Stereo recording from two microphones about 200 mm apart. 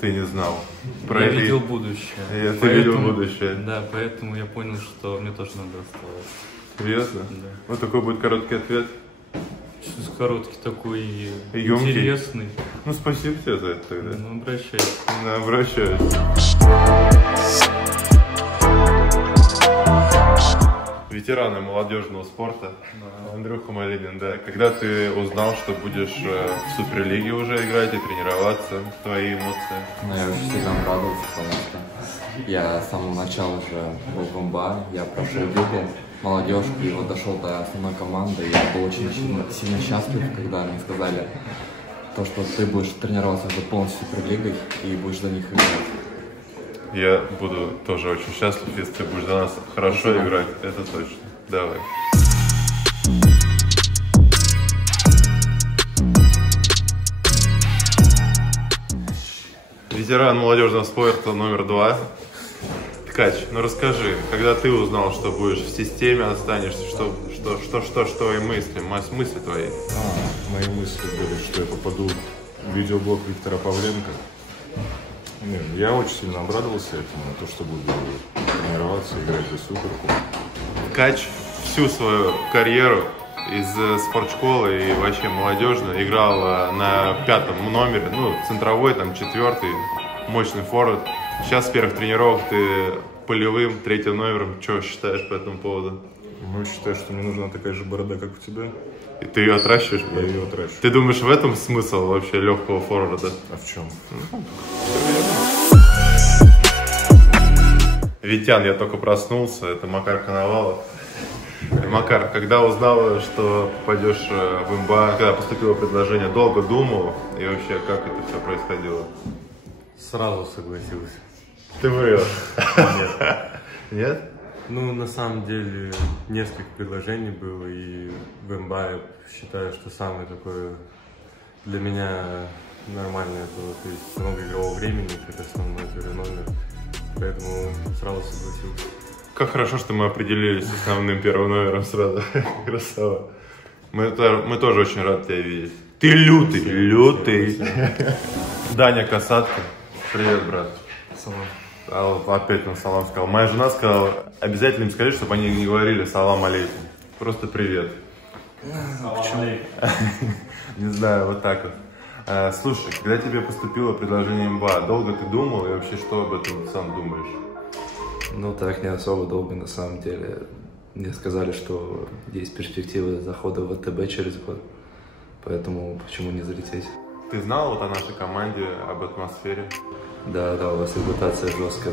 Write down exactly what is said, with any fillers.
Ты не знал. Про я это... видел будущее. Я поэтому... видел будущее. Да, поэтому я понял, что мне тоже надо оставаться. Серьезно? Да. Вот такой будет короткий ответ. Сейчас короткий такой Ёмкий. Интересный. Ну, спасибо тебе за это тогда. Ну, обращайся. Ну, обращаюсь. Ветераны молодежного спорта, да. Андрюха Малинин, да. Когда ты узнал, что будешь в Суперлиге уже играть и тренироваться, твои эмоции? Ну, я очень сильно обрадовался, потому что я с самого начала уже был в МБА, я прошел лигу, молодежку, и вот дошел до основной команды, и я был очень сильно, сильно счастлив, когда мне сказали, то, что ты будешь тренироваться уже полностью Суперлигой и будешь за них играть. Я буду тоже очень счастлив, если ты будешь за нас хорошо Спасибо. Играть, это точно. Давай. Ветеран молодежного спорта номер два. Ткач, ну расскажи, когда ты узнал, что будешь в системе, останешься, что, что, что, что, что твои мысли, мысли твои? А, мои мысли были, что я попаду в видеоблог Виктора Павленко. Нет, я очень сильно обрадовался этому, то, что буду тренироваться, играть за суперку. Ткач всю свою карьеру из спортшколы и вообще молодежно играл на пятом номере, ну, центровой, там, четвертый, мощный форвард. Сейчас с первых тренировок ты полевым, третьим номером. Что считаешь по этому поводу? Ну, считаю, что мне нужна такая же борода, как у тебя. И ты ее отращиваешь? Я ее отращиваю. Ты думаешь, в этом смысл вообще легкого форварда? А в чем? Витян, я только проснулся, это Макар Коновалов. Макар, когда узнала, что попадешь в МБА, когда поступило предложение, долго думал, и вообще, как это все происходило? Сразу согласился. Ты врешь? Нет. Нет? Ну, на самом деле, несколько предложений было, и в МБА я считаю, что самое такое для меня нормальное было, то есть много игрового времени, как основной первый номер, поэтому сразу согласился. Как хорошо, что мы определились с основным первым номером сразу. Красава. Мы, мы тоже очень рады тебя видеть. Ты лютый, спасибо, лютый. Спасибо. Даня Касатка. Привет, брат. Салам. Опять нам салам сказал. Моя жена сказала, обязательно им скажи, чтобы они не говорили салам алейкум. Просто привет. Салам алейкум. Не знаю, вот так вот. А, слушай, когда тебе поступило предложение МБА, долго ты думал и вообще что об этом сам думаешь? Ну так, не особо долго на самом деле. Мне сказали, что есть перспективы захода в ВТБ через год, поэтому почему не залететь? Ты знал вот о нашей команде, об атмосфере? Да, да, у вас репутация жесткая.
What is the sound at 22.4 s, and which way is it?
Speech, centre (ahead or behind).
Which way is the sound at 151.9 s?
15° left (ahead or behind).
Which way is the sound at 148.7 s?
10° left (ahead or behind).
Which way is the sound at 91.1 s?
Centre (ahead or behind).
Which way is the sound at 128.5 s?
15° left (ahead or behind).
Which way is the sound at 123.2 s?
10° right (ahead or behind).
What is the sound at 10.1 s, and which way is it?
Speech, 5° right (ahead or behind).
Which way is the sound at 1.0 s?
10° left (ahead or behind).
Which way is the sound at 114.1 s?
5° right (ahead or behind).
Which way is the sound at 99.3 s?
Centre (ahead or behind).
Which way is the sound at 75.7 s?
20° left (ahead or behind).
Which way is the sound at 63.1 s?
Centre (ahead or behind).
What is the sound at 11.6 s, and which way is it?
A man's voice, 10° left (ahead or behind).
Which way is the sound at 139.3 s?
Centre (ahead or behind).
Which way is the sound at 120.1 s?
15° left (ahead or behind).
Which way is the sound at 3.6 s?
Centre (ahead or behind).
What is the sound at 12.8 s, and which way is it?
A man's voice, 10° left (ahead or behind).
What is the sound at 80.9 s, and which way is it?
Speech, centre (ahead or behind).